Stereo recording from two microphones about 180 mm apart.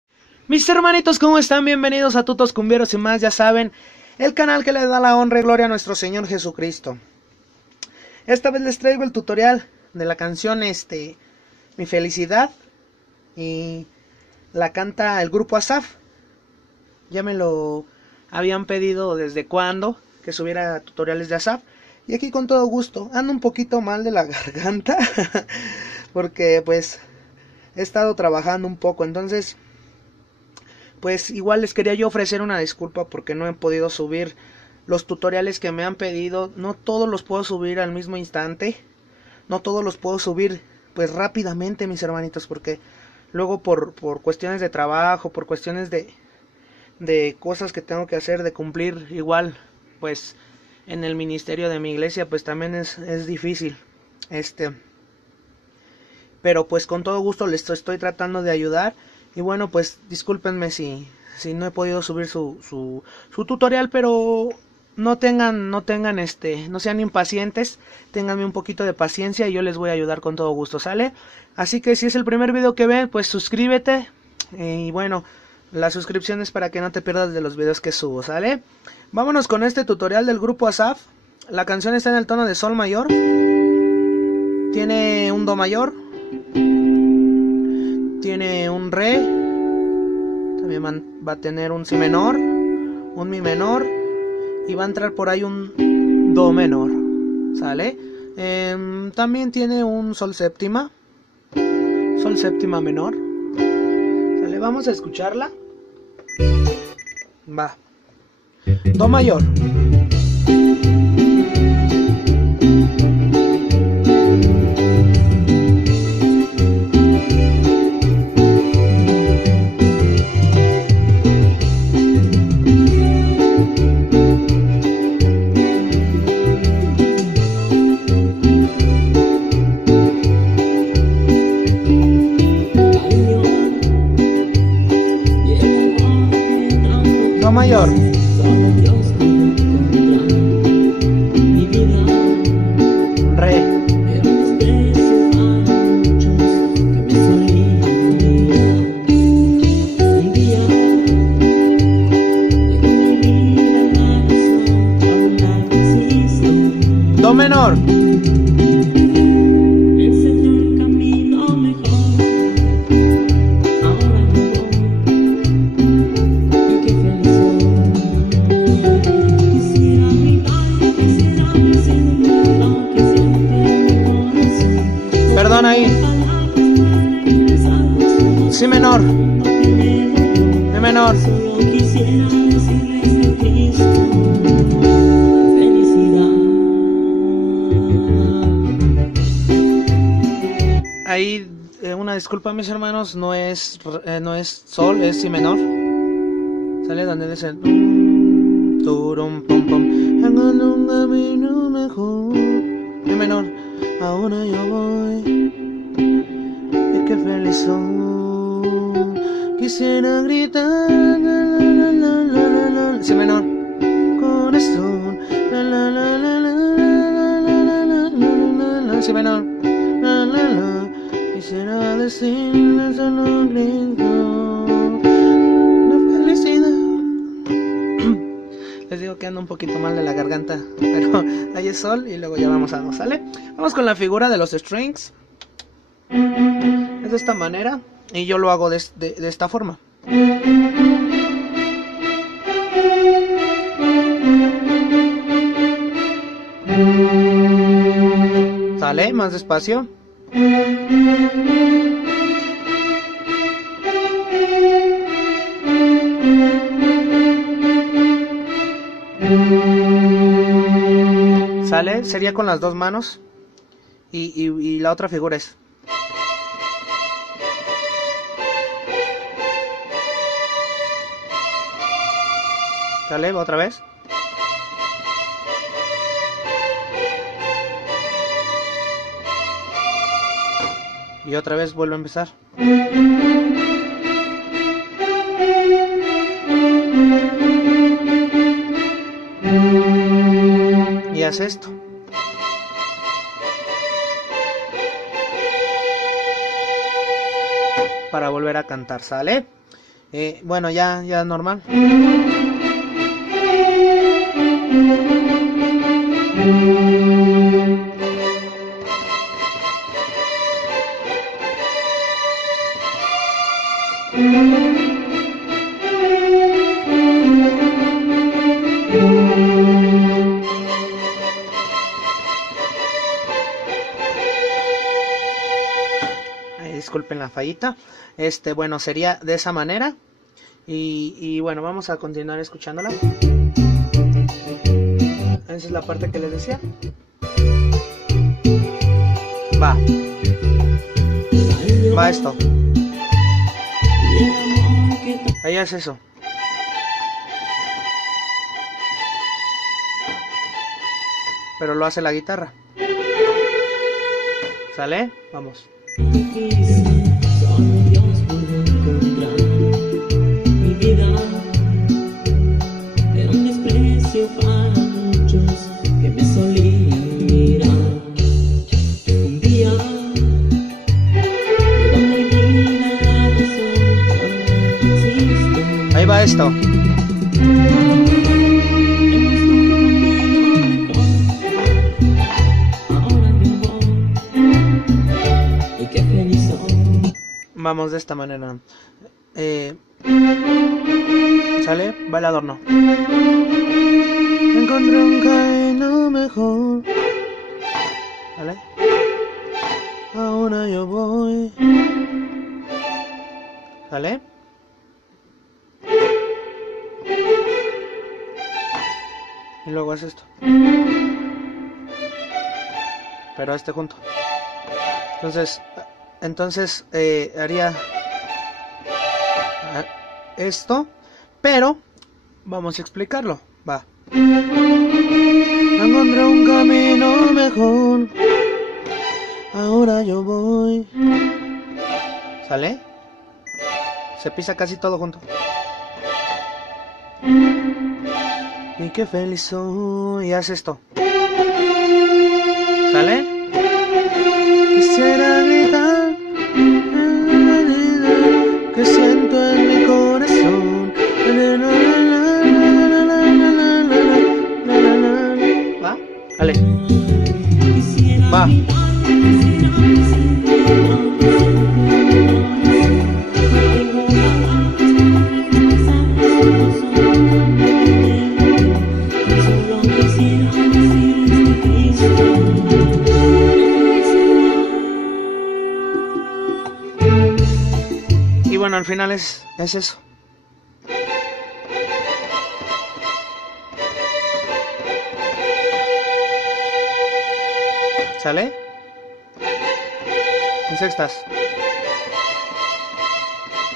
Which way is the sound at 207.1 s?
15° left (ahead or behind).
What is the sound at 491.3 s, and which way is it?
Music, 35° right (ahead or behind).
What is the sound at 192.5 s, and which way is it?
Speech, 30° left (ahead or behind).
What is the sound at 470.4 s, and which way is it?
Music, 40° right (ahead or behind).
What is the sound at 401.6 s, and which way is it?
Music, 40° right (ahead or behind).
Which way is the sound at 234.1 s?
20° left (ahead or behind).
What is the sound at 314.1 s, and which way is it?
Music, 40° right (ahead or behind).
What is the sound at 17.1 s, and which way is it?
Speech, 25° left (ahead or behind).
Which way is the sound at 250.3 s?
40° right (ahead or behind).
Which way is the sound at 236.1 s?
40° right (ahead or behind).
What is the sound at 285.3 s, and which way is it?
Music, 40° right (ahead or behind).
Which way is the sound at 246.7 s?
35° right (ahead or behind).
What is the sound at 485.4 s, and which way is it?
Music, 40° right (ahead or behind).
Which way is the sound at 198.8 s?
25° left (ahead or behind).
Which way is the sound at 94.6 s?
20° left (ahead or behind).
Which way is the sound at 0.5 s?
10° left (ahead or behind).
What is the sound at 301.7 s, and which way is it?
Music, 40° right (ahead or behind).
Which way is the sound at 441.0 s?
40° right (ahead or behind).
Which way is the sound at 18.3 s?
10° left (ahead or behind).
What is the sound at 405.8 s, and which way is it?
Music, 40° right (ahead or behind).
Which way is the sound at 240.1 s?
40° right (ahead or behind).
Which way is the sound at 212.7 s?
25° left (ahead or behind).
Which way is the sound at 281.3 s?
25° left (ahead or behind).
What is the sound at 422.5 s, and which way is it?
Speech, 5° left (ahead or behind).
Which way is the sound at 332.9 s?
35° right (ahead or behind).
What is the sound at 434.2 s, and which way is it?
Music, 25° left (ahead or behind).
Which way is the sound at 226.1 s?
20° left (ahead or behind).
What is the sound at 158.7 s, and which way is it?
Music, 40° right (ahead or behind).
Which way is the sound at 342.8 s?
35° right (ahead or behind).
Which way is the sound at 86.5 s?
40° right (ahead or behind).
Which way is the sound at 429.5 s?
30° left (ahead or behind).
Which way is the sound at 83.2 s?
45° right (ahead or behind).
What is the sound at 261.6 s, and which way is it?
Speech, 15° left (ahead or behind).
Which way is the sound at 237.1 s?
25° right (ahead or behind).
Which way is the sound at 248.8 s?
25° left (ahead or behind).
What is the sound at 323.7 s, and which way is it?
Music, 40° right (ahead or behind).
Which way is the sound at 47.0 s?
10° left (ahead or behind).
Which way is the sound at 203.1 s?
25° left (ahead or behind).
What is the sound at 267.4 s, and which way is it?
Music, 40° right (ahead or behind).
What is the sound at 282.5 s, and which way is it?
Music, 35° right (ahead or behind).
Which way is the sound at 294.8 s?
35° right (ahead or behind).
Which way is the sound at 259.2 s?
35° right (ahead or behind).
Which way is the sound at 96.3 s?
15° left (ahead or behind).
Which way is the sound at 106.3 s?
40° right (ahead or behind).